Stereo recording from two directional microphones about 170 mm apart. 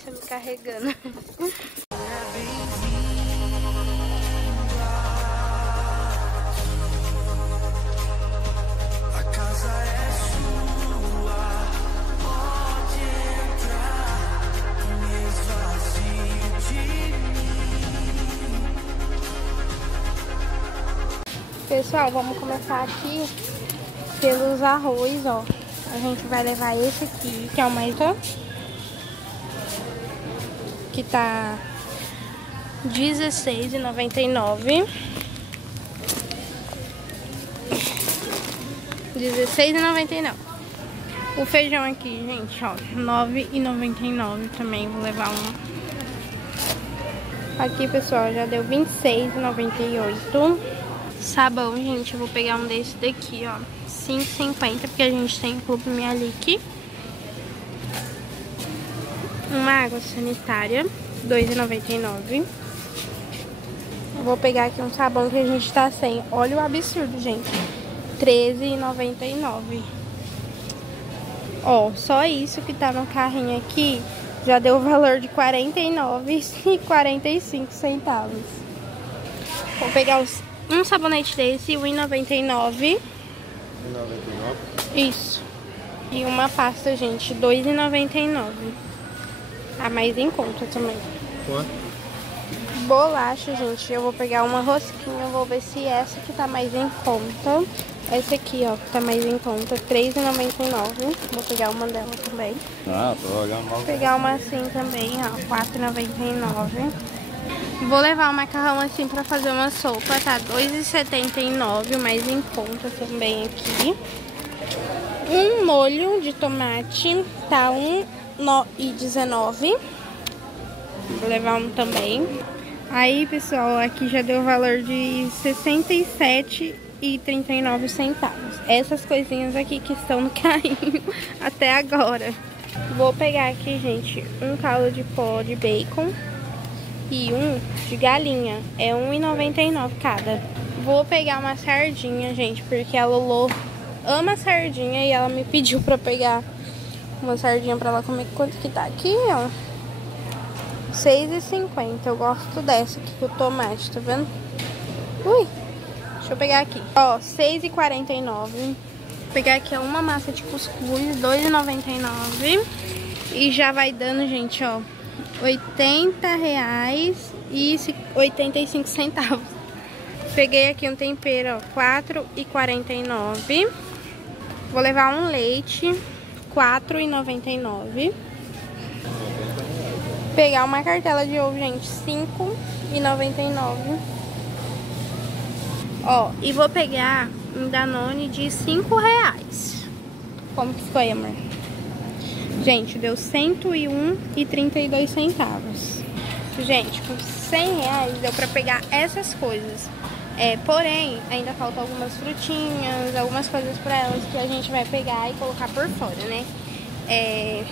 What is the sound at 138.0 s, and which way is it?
Speech, 10° left (ahead or behind).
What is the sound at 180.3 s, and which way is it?
Speech, 30° left (ahead or behind).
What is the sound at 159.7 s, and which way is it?
A woman's voice, 20° left (ahead or behind).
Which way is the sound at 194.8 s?
30° left (ahead or behind).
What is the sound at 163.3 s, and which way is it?
Speech, 5° left (ahead or behind).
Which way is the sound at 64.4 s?
15° left (ahead or behind).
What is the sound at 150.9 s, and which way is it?
A woman's voice, 25° left (ahead or behind).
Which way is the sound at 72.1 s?
5° left (ahead or behind).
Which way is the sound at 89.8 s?
5° left (ahead or behind).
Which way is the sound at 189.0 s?
25° left (ahead or behind).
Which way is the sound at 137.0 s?
45° left (ahead or behind).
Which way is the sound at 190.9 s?
5° left (ahead or behind).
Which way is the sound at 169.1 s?
15° left (ahead or behind).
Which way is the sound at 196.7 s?
10° left (ahead or behind).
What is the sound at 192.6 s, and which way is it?
Speech, 15° left (ahead or behind).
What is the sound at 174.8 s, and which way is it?
Speech, 15° left (ahead or behind).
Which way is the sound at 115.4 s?
20° left (ahead or behind).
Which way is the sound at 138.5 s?
5° left (ahead or behind).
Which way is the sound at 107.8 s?
15° left (ahead or behind).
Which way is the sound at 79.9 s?
5° right (ahead or behind).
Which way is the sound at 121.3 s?
Centre (ahead or behind).